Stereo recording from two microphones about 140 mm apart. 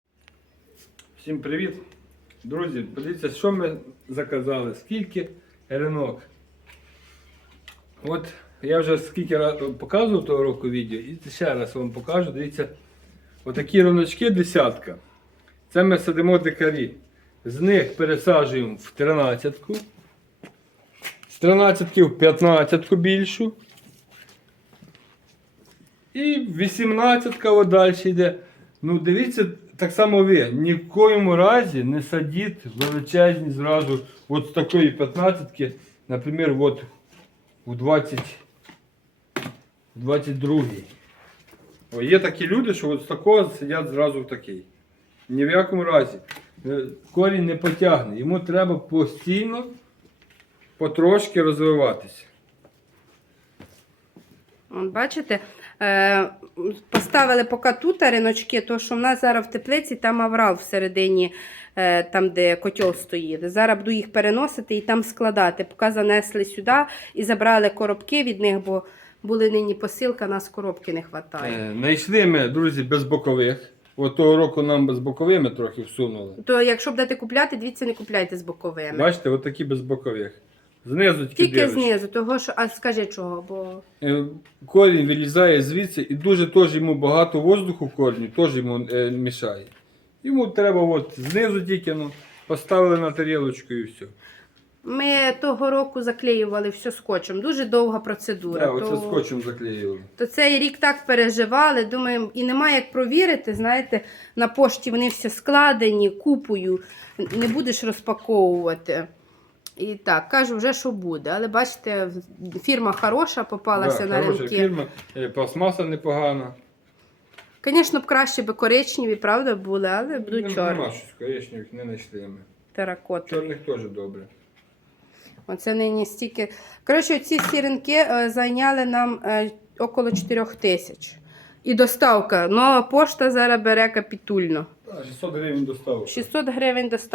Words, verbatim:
Всім привіт! Друзі, подивіться, що ми заказали, скільки ринок. От я вже скільки разів показував того року відео і ще раз вам покажу. Дивіться, отакі роночки десятка. Це ми садимо дикарі. З них пересаджуємо в тринадцятку. З тринадцятки в п'ятнадцятку більшу. І вісімнадцятка от далі йде. Ну дивіться, так само ви, ні в коєму разі не садіть величезні зразу от з такої п'ятнадцятки, наприклад, от у двадцять другій. О, є такі люди, що от з такого сидять зразу в такий. Ні в якому разі. Корінь не потягне. Йому треба постійно потрошки розвиватися. Бачите, поставили поки тут риночки, тому що в нас зараз в теплиці там аврал всередині, там де котел стоїть. Зараз буду їх переносити і там складати. Поки занесли сюди і забрали коробки від них, бо були нині посилка, нас коробки не вистачає. Знайшли ми, друзі, без бокових. От того року нам без боковими трохи всунули. То якщо будете купляти, дивіться, не купляйте з боковими. Бачите, от такі без бокових. Знизу тільки Тільки дивиш. знизу, того що, а скажи чого, бо... Корінь вилізає звідси і дуже теж йому багато воздуху в корні, теж йому е, мішає. Йому треба от знизу тільки, ну, поставили на тарілочку і все. Ми того року заклеювали все скотчем, дуже довга процедура. Так, то... оце скотчем заклеювали. То цей рік так переживали, думаємо, і немає як провірити, знаєте, на пошті вони всі складені, купою, не будеш розпаковувати. І так, кажу вже, що буде. Але бачите, фірма хороша, попалася да, на ринки. Фірма, пластмаса непогана. Звісно, б краще б коричневі, правда, були, але будуть чорні. Нема щось коричневих, не знайшли ми. Теракотові. Чорних теж добре. Оце нині стільки. Коротше, ці всі ринки е, зайняли нам е, около чотирьох тисяч. І доставка. Нова пошта зараз бере капітульно. шістсот гривень доставка. шістсот гривень доставка.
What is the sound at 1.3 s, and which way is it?
Speech, 5° left (ahead or behind).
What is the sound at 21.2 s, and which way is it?
Speech, 40° right (ahead or behind).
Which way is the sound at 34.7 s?
10° right (ahead or behind).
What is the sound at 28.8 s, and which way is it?
Speech, 20° right (ahead or behind).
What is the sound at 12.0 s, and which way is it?
Speech, 10° right (ahead or behind).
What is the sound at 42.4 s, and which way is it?
Speech, 10° left (ahead or behind).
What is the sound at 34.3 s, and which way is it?
Speech, centre (ahead or behind).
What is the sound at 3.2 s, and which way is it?
Speech, 10° left (ahead or behind).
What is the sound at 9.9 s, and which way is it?
Speech, 5° left (ahead or behind).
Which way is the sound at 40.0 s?
5° right (ahead or behind).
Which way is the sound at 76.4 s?
15° left (ahead or behind).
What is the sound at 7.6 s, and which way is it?
Speech, centre (ahead or behind).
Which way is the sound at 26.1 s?
10° right (ahead or behind).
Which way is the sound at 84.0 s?
35° left (ahead or behind).